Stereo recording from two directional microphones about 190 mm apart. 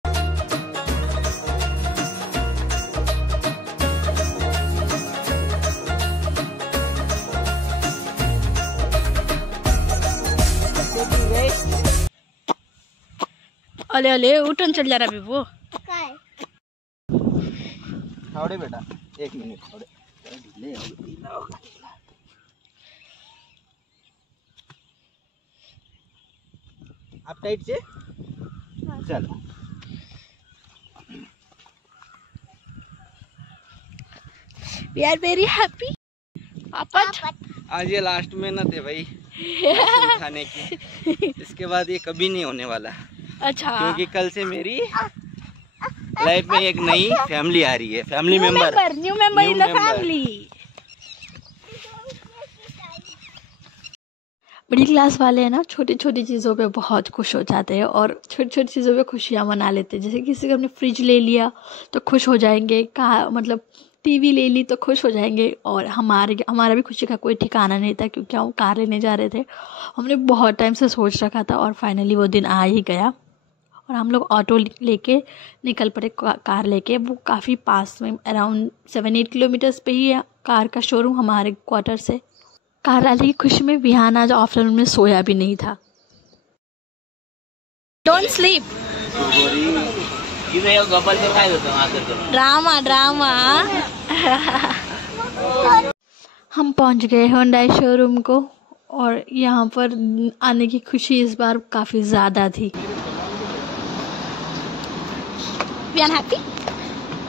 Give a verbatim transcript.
अले अले उठन चल जा रहा बेबू थोड़े बेटा एक मिनट थोड़े ले आप टाइट से चलो वी आर वेरी हैप्पी आज ये लास्ट में ना थे भाई खाने की इसके बाद ये कभी नहीं होने वाला अच्छा क्योंकि कल से मेरी लाइफ में एक नई फैमिली आ रही है family member new member in the family. बड़ी क्लास वाले हैं ना छोटी छोटी चीज़ों पे बहुत खुश हो जाते हैं और छोटी छोटी चीज़ों पे खुशियाँ मना लेते हैं। जैसे किसी को हमने फ्रिज ले लिया तो खुश हो जाएंगे कहा मतलब टीवी ले ली तो खुश हो जाएंगे और हमारे हमारा भी खुशी का कोई ठिकाना नहीं था क्योंकि हम कार लेने जा रहे थे। हमने बहुत टाइम से सोच रखा था और फाइनली वो दिन आ ही गया और हम लोग ऑटो लेके निकल पड़े कार लेके। वो काफ़ी पास में अराउंड सेवन एट किलोमीटर्स पे ही है कार का शोरूम हमारे क्वार्टर से। कार वाले की खुशी में विहान आज आफ्टरनून में सोया भी नहीं था। Don't sleep drama drama. हम पहुंच गए होंडा शोरूम को और यहाँ पर आने की खुशी इस बार काफ़ी ज़्यादा थी। We are happy?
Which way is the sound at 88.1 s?
10° right (ahead or behind).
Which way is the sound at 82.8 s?
55° left (ahead or behind).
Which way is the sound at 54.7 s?
50° left (ahead or behind).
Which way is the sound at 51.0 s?
60° right (ahead or behind).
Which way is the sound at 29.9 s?
15° right (ahead or behind).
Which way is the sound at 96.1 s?
45° left (ahead or behind).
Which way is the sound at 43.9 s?
5° right (ahead or behind).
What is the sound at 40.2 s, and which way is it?
Speech, 5° left (ahead or behind).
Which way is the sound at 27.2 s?
Centre (ahead or behind).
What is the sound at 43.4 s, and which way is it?
Speech, 10° left (ahead or behind).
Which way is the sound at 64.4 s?
40° left (ahead or behind).